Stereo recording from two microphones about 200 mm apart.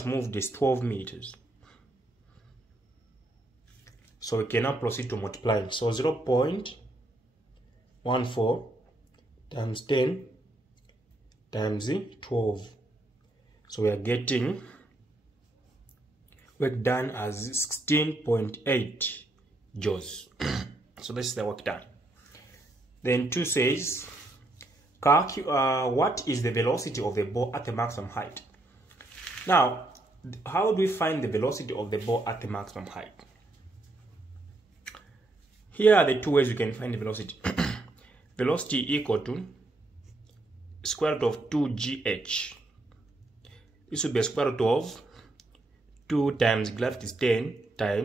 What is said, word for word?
move this twelve meters. So we can now proceed to multiplying. So zero point one four times ten times twelve. So we are getting work done as sixteen point eight joules. So this is the work done. Then two says, calculate uh, what is the velocity of the ball at the maximum height. Now, how do we find the velocity of the ball at the maximum height? Here are the two ways we can find the velocity. Velocity equal to square root of two G H. This will be a square root of two times gravity is ten times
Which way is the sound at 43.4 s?
5° left (ahead or behind).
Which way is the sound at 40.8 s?
5° left (ahead or behind).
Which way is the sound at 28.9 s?
10° left (ahead or behind).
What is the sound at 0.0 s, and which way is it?
Speech, 15° left (ahead or behind).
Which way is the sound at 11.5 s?
20° left (ahead or behind).